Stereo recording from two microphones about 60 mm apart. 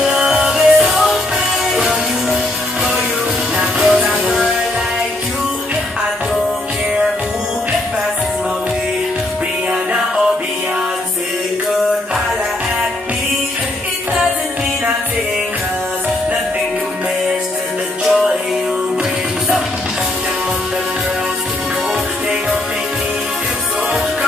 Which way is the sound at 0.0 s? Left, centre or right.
Centre.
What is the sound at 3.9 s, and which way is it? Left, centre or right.
Music, right.